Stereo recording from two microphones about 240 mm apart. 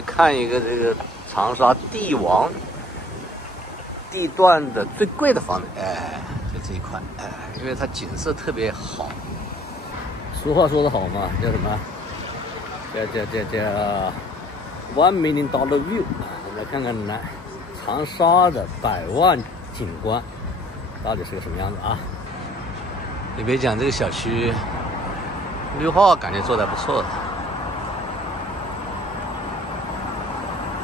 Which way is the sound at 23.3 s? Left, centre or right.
Centre.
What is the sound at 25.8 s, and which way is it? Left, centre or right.
Speech, centre.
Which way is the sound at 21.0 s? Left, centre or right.
Centre.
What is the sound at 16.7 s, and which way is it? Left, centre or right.
Speech, centre.